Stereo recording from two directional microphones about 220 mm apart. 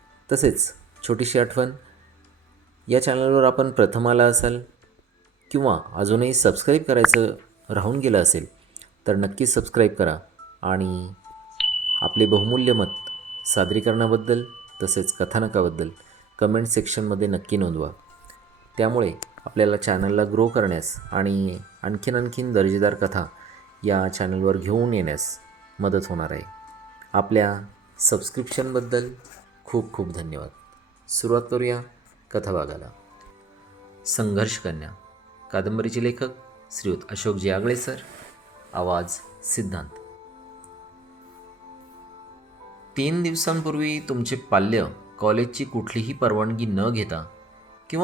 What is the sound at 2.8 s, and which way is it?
Speech, 30° right (ahead or behind).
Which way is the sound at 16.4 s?
30° right (ahead or behind).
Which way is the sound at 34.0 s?
Centre (ahead or behind).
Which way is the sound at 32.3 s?
15° right (ahead or behind).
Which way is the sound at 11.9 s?
30° right (ahead or behind).